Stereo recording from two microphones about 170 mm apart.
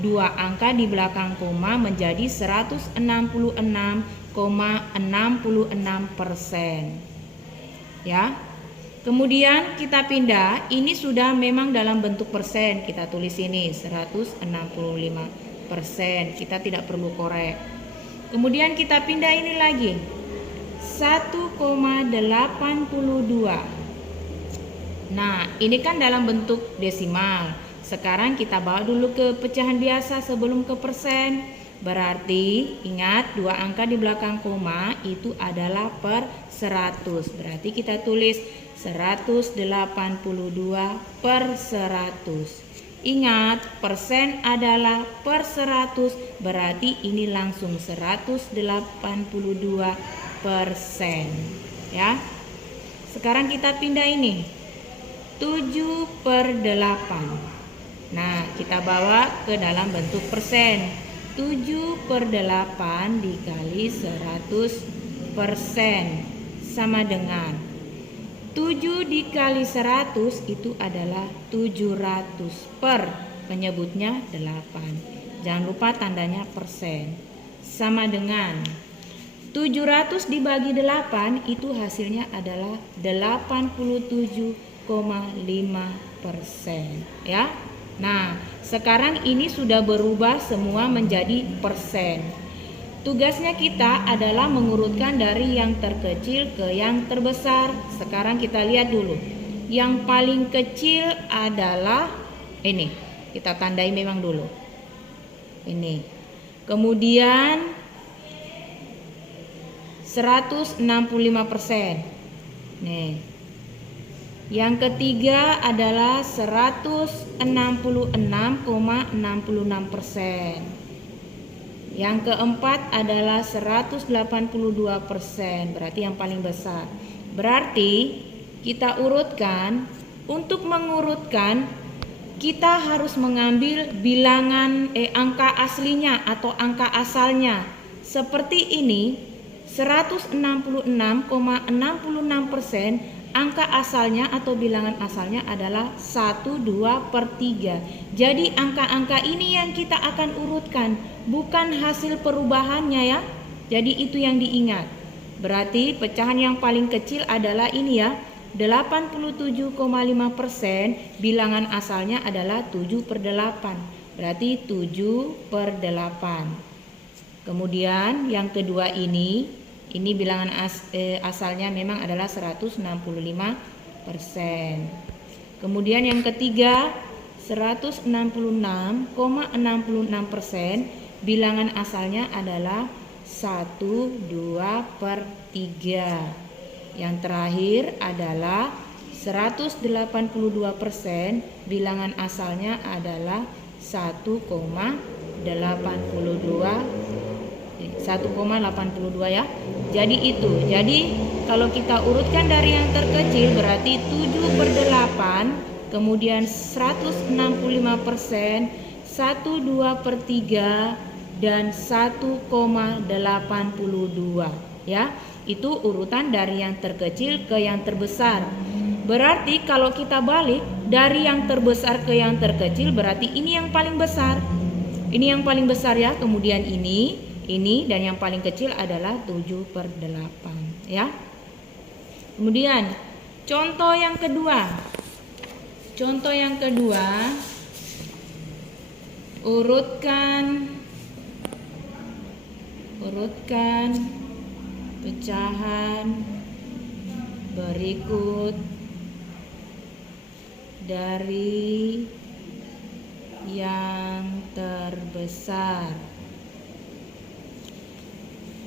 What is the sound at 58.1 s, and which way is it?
A woman's voice, 55° right (ahead or behind).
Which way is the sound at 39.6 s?
55° right (ahead or behind).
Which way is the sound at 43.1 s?
65° right (ahead or behind).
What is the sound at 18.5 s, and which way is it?
A woman's voice, 55° right (ahead or behind).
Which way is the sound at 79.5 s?
60° right (ahead or behind).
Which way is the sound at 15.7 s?
55° right (ahead or behind).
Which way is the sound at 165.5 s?
45° right (ahead or behind).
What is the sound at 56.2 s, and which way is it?
Speech, 50° right (ahead or behind).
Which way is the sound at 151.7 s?
55° right (ahead or behind).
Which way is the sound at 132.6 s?
55° right (ahead or behind).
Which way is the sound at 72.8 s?
55° right (ahead or behind).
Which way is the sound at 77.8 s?
55° right (ahead or behind).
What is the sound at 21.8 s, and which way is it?
A woman's voice, 55° right (ahead or behind).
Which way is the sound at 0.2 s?
55° right (ahead or behind).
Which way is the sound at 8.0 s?
55° right (ahead or behind).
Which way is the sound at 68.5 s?
60° right (ahead or behind).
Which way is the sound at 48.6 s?
55° right (ahead or behind).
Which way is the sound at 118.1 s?
50° right (ahead or behind).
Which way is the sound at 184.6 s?
45° right (ahead or behind).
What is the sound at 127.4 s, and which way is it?
A woman's voice, 50° right (ahead or behind).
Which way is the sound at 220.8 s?
55° right (ahead or behind).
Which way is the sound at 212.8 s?
50° right (ahead or behind).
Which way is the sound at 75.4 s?
50° right (ahead or behind).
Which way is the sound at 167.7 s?
50° right (ahead or behind).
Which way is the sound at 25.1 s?
60° right (ahead or behind).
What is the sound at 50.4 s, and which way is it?
Speech, 55° right (ahead or behind).